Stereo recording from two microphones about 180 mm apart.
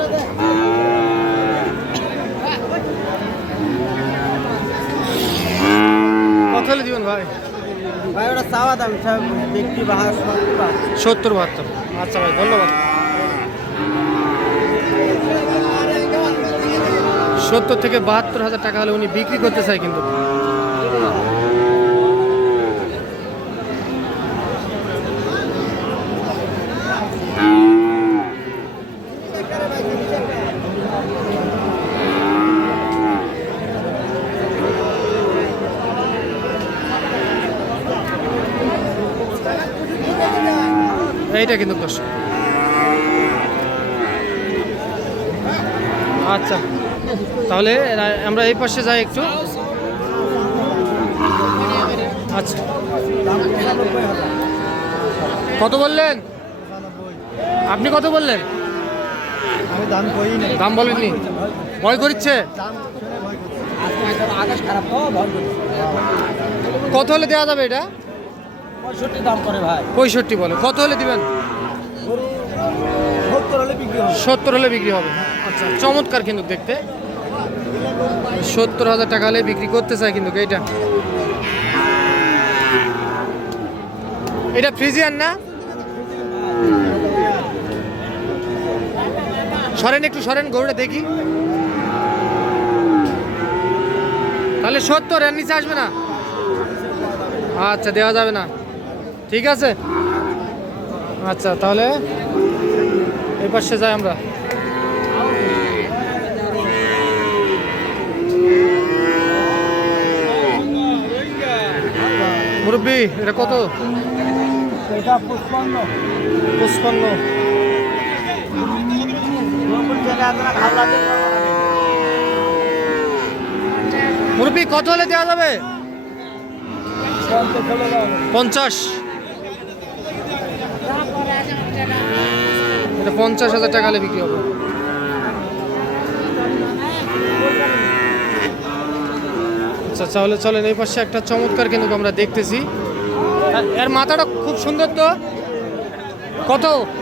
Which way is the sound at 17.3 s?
Centre (ahead or behind).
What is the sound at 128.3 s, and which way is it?
Speech, centre (ahead or behind).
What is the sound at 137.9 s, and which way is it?
Moo, 60° left (ahead or behind).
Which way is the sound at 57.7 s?
5° right (ahead or behind).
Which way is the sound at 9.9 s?
35° left (ahead or behind).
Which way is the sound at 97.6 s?
5° right (ahead or behind).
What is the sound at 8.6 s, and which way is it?
Speech, 15° left (ahead or behind).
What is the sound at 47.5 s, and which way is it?
Speech, 5° left (ahead or behind).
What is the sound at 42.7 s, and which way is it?
Livestock, 35° right (ahead or behind).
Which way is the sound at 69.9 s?
Centre (ahead or behind).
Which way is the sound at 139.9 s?
5° left (ahead or behind).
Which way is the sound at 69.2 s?
30° left (ahead or behind).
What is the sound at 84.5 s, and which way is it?
Speech, 5° left (ahead or behind).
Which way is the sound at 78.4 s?
Centre (ahead or behind).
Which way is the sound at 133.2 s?
Centre (ahead or behind).